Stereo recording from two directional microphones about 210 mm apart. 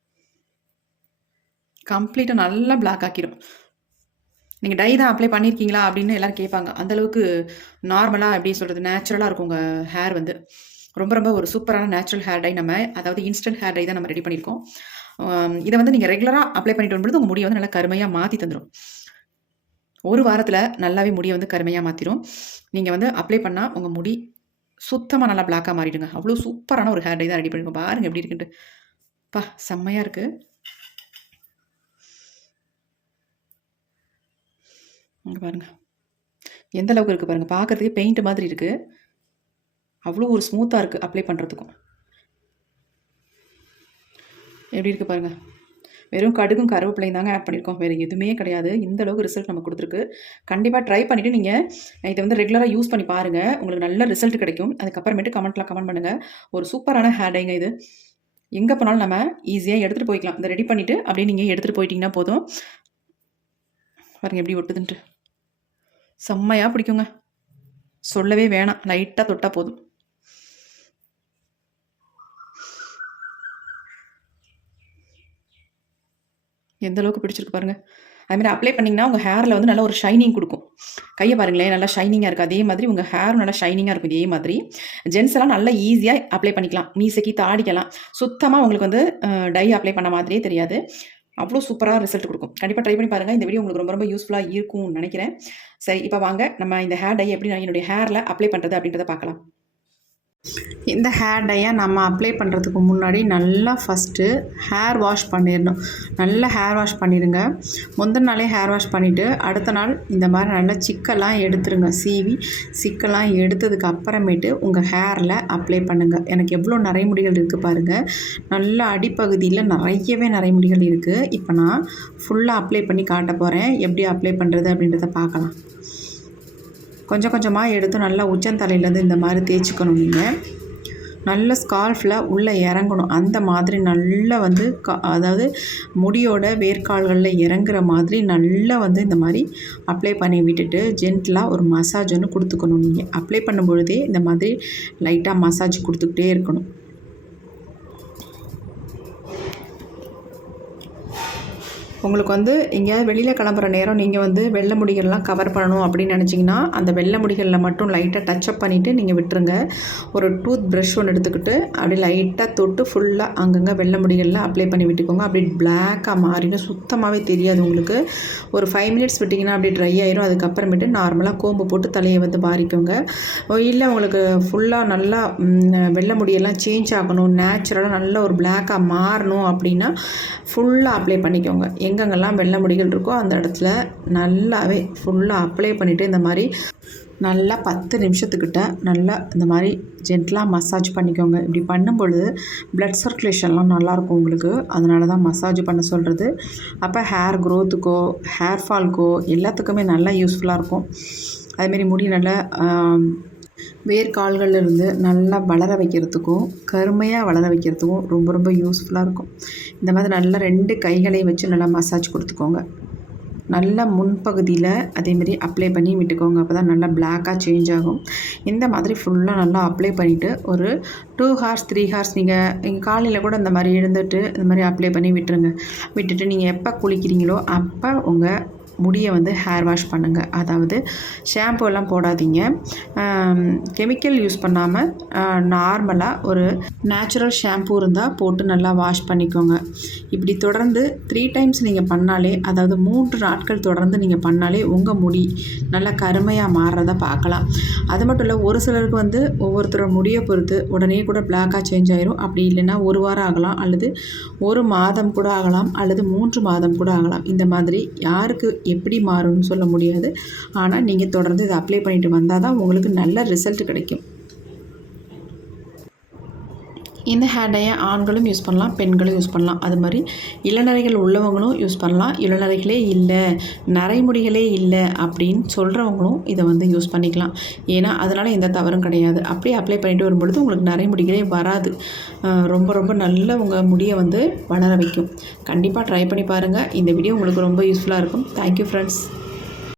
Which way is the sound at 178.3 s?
15° right (ahead or behind).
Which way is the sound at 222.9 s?
10° right (ahead or behind).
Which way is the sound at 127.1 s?
10° right (ahead or behind).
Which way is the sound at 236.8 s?
20° right (ahead or behind).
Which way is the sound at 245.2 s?
15° right (ahead or behind).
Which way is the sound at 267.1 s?
20° right (ahead or behind).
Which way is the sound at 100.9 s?
15° right (ahead or behind).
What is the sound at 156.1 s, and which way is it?
Speech, 10° right (ahead or behind).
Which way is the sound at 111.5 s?
15° right (ahead or behind).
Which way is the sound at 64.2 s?
45° right (ahead or behind).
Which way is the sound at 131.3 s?
15° right (ahead or behind).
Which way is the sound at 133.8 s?
15° right (ahead or behind).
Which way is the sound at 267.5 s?
25° right (ahead or behind).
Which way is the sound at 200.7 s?
5° right (ahead or behind).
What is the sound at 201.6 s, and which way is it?
Speech, 15° right (ahead or behind).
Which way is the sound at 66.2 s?
40° right (ahead or behind).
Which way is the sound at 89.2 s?
35° right (ahead or behind).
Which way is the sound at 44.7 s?
40° right (ahead or behind).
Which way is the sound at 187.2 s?
25° right (ahead or behind).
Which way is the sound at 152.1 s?
15° right (ahead or behind).